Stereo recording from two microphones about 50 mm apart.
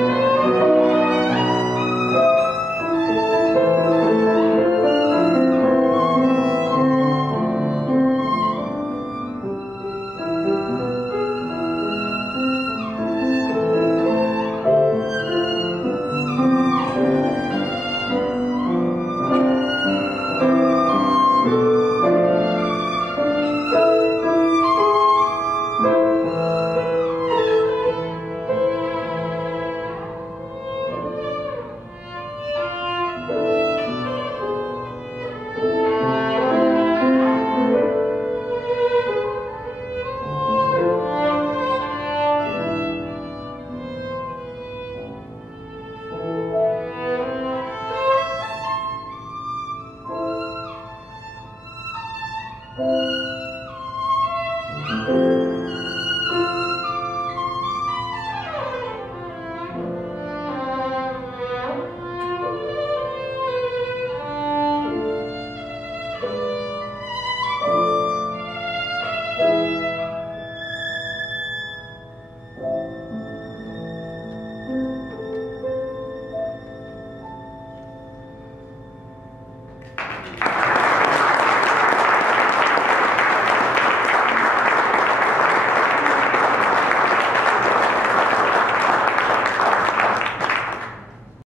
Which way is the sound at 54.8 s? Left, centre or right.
Right.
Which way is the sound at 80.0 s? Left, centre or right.
Left.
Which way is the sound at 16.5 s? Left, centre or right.
Right.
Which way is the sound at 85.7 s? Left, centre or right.
Left.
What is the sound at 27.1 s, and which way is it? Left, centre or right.
Music, right.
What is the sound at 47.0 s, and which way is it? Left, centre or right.
Music, right.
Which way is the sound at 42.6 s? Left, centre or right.
Right.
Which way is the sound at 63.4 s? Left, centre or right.
Right.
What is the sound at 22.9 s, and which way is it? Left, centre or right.
Music, centre.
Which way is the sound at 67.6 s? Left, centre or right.
Right.